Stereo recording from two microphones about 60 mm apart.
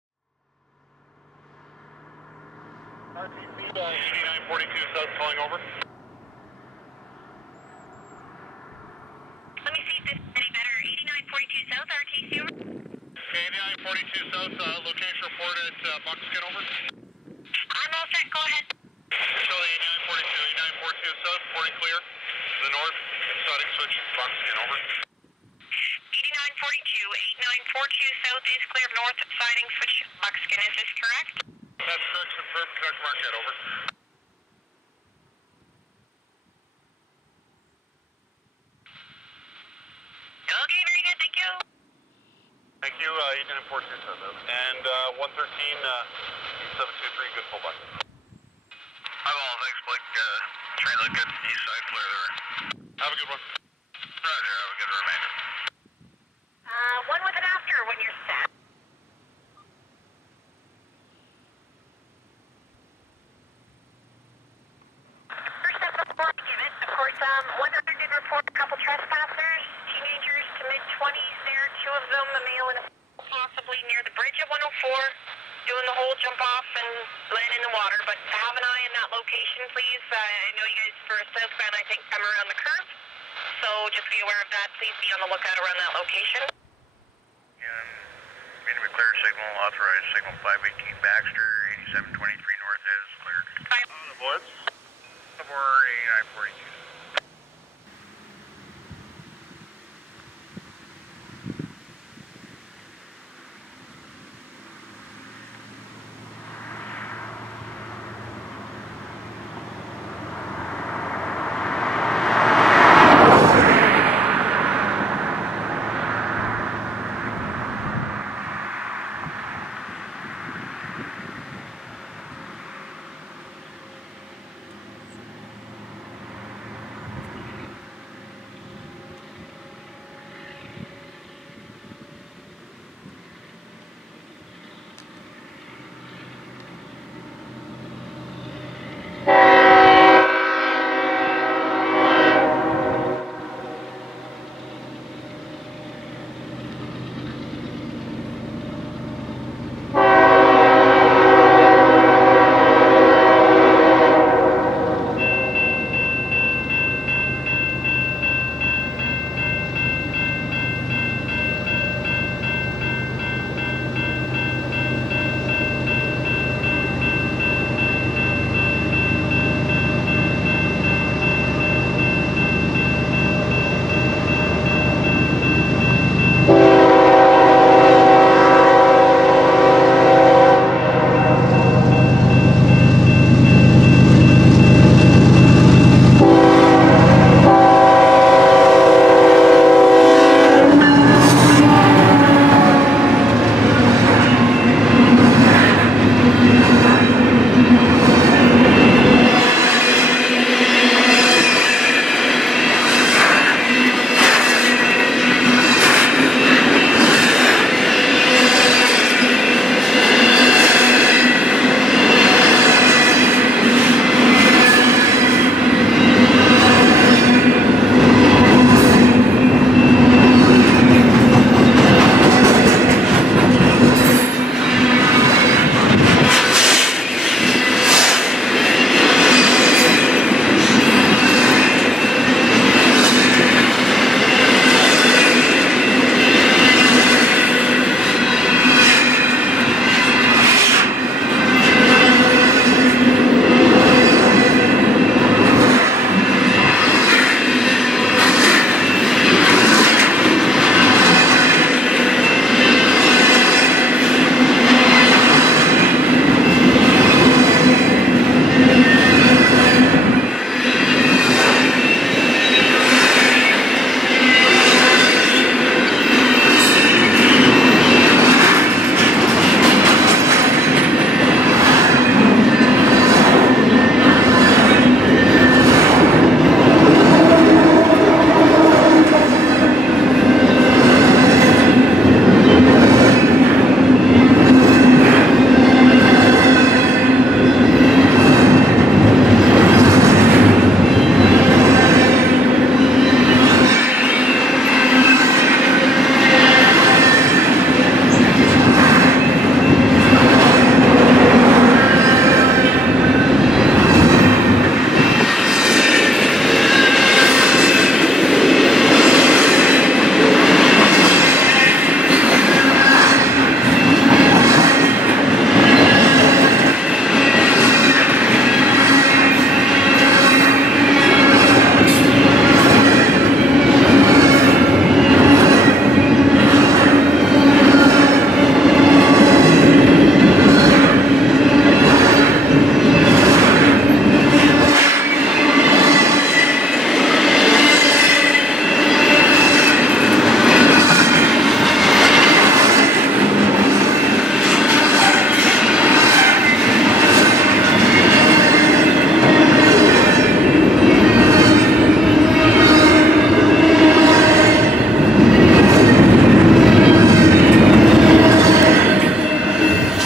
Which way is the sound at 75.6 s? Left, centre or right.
Centre.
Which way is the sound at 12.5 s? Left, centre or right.
Centre.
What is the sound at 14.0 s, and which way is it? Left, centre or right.
Speech, centre.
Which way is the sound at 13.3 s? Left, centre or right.
Centre.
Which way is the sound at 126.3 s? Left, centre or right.
Centre.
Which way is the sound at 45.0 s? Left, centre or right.
Centre.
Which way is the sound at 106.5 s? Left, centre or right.
Left.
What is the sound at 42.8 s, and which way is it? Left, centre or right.
Speech, centre.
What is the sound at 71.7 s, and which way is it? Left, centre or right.
Radio, right.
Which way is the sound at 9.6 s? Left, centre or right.
Right.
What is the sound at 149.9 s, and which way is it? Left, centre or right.
Train, centre.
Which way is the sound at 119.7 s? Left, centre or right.
Centre.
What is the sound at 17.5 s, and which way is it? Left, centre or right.
Radio, centre.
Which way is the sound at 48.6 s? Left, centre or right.
Centre.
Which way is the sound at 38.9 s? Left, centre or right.
Centre.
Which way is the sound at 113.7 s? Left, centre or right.
Right.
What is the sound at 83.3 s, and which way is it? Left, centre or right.
Radio, centre.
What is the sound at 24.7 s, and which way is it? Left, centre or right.
Speech, centre.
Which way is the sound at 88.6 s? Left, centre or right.
Centre.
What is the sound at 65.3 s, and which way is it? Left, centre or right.
Telephone, right.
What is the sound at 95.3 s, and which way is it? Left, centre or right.
Speech, centre.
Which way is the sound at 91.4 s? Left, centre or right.
Centre.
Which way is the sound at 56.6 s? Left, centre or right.
Right.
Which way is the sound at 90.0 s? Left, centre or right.
Right.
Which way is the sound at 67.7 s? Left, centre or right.
Right.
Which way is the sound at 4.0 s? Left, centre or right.
Right.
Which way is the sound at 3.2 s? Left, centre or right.
Right.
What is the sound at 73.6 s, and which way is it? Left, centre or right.
Telephone, right.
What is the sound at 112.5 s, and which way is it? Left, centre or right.
Vehicle, centre.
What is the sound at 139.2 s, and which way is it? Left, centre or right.
Train, centre.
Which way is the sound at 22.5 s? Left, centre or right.
Centre.